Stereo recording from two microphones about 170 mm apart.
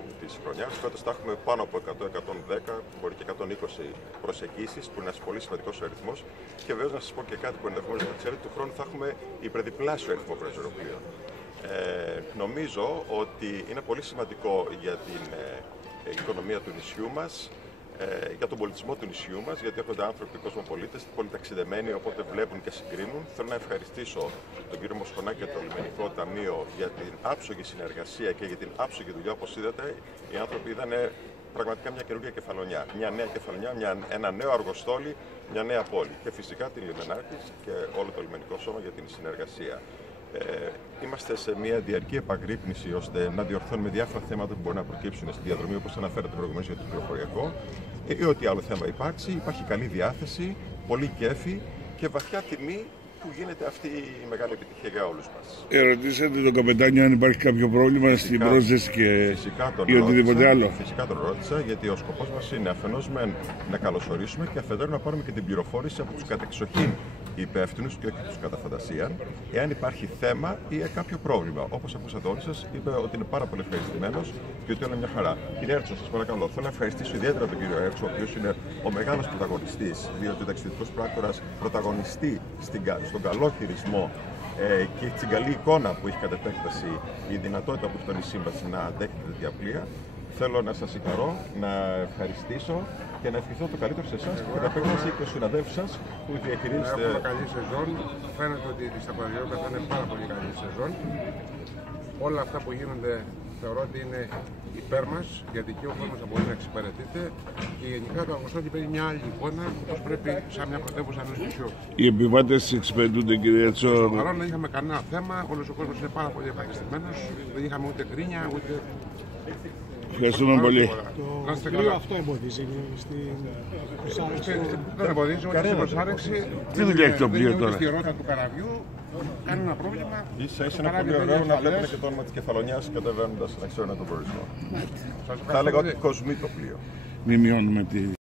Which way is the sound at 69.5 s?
Centre (ahead or behind).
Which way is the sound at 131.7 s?
50° left (ahead or behind).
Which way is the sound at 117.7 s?
Centre (ahead or behind).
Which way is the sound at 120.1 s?
45° right (ahead or behind).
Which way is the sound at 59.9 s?
65° right (ahead or behind).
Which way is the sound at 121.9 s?
35° right (ahead or behind).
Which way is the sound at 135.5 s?
10° left (ahead or behind).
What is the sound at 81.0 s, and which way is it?
A man's voice, 20° left (ahead or behind).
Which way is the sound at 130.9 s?
65° left (ahead or behind).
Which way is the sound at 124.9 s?
5° left (ahead or behind).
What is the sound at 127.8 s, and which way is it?
A man's voice, 65° left (ahead or behind).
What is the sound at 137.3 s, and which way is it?
Speech, 70° right (ahead or behind).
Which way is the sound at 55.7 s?
70° right (ahead or behind).